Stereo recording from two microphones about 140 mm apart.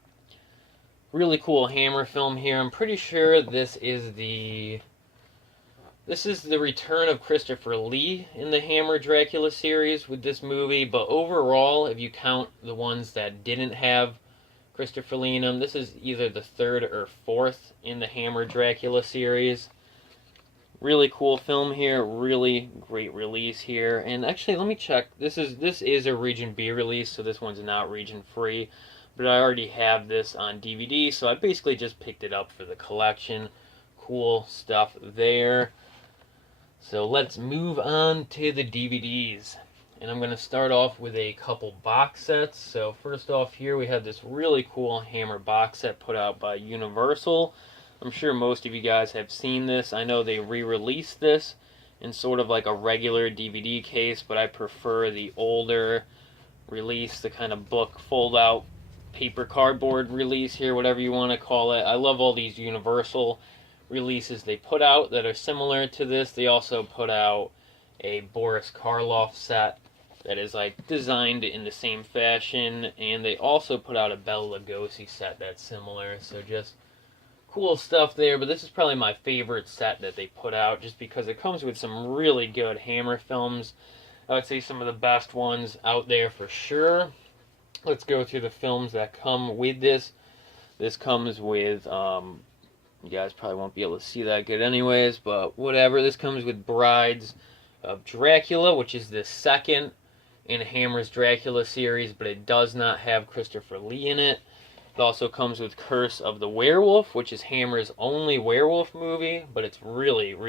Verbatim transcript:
Really cool Hammer film here. I'm pretty sure this is the this is the return of Christopher Lee in the Hammer Dracula series with this movie. But overall, if you count the ones that didn't have Christopher Lee in them, this is either the third or fourth in the Hammer Dracula series. Really cool film here. Really great release here. And actually, let me check. This is this is a Region B release, so this one's not region free. But I already have this on D V D, so I basically just picked it up for the collection. Cool stuff there. So let's move on to the D V Ds. And I'm going to start off with a couple box sets. So first off here, we have this really cool Hammer box set put out by Universal. I'm sure most of you guys have seen this. I know they re-released this in sort of like a regular D V D case, but I prefer the older release, the kind of book fold-out paper cardboard release here, whatever you want to call it. I love all these Universal releases they put out that are similar to this. They also put out a Boris Karloff set that is like designed in the same fashion, and they also put out a Bela Lugosi set that's similar. So just cool stuff there. But this is probably my favorite set that they put out, just because it comes with some really good Hammer films. I would say some of the best ones out there for sure. Let's go through the films that come with this. This comes with, um, you guys probably won't be able to see that good anyways, but whatever. This comes with Brides of Dracula, which is the second in Hammer's Dracula series, but it does not have Christopher Lee in it. It also comes with Curse of the Werewolf, which is Hammer's only werewolf movie, but it's really, really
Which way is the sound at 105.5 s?
30° left (ahead or behind).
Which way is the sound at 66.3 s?
45° left (ahead or behind).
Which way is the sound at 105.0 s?
45° left (ahead or behind).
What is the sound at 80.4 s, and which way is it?
Speech, 45° left (ahead or behind).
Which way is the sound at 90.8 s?
35° left (ahead or behind).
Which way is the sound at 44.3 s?
55° left (ahead or behind).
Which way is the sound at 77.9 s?
35° left (ahead or behind).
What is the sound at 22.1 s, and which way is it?
Speech, 40° left (ahead or behind).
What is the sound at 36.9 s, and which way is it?
Speech, 45° left (ahead or behind).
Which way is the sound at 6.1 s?
50° left (ahead or behind).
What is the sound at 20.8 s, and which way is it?
Speech, 40° left (ahead or behind).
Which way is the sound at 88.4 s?
50° left (ahead or behind).